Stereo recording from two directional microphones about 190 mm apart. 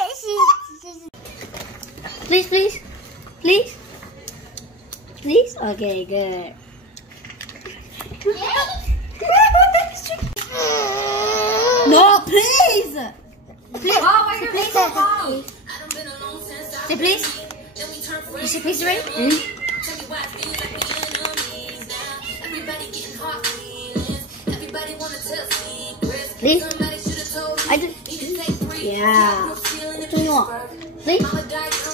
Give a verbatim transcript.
Please, please, please, please. Okay, good. No, please. Please. Oh, why you're please. So calm. Say please. You say please, right? Mm-hmm. Please. I just. Yeah. Please.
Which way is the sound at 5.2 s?
40° left (ahead or behind).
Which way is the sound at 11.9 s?
40° left (ahead or behind).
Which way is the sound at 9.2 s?
35° left (ahead or behind).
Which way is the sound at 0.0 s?
Centre (ahead or behind).